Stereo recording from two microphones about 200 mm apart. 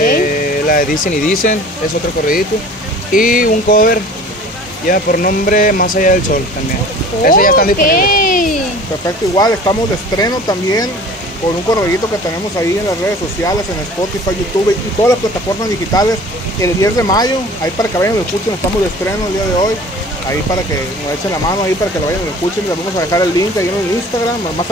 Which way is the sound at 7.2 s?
45° left (ahead or behind).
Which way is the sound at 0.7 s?
45° left (ahead or behind).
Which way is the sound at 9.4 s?
20° left (ahead or behind).